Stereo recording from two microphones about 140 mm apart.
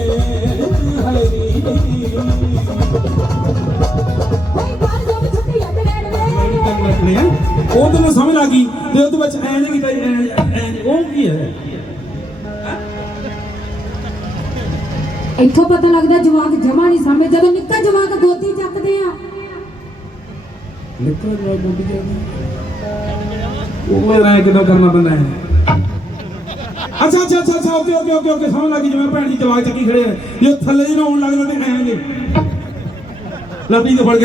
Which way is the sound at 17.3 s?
45° left (ahead or behind).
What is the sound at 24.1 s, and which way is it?
A man's voice, 45° left (ahead or behind).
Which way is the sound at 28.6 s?
35° left (ahead or behind).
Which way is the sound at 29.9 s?
55° left (ahead or behind).